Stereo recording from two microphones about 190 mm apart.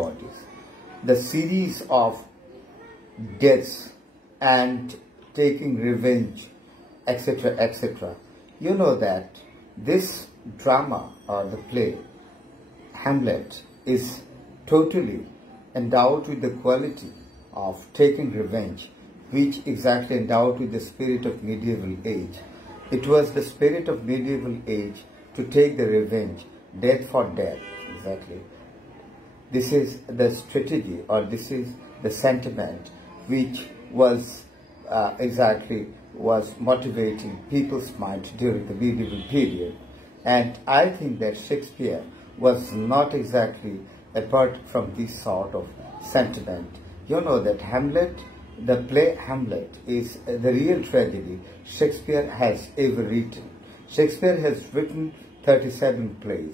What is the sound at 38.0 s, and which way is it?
Speech, 15° right (ahead or behind).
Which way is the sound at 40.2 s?
10° right (ahead or behind).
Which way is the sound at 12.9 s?
15° right (ahead or behind).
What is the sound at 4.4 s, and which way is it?
Speech, 15° right (ahead or behind).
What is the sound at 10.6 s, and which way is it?
Speech, 15° right (ahead or behind).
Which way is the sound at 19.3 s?
15° right (ahead or behind).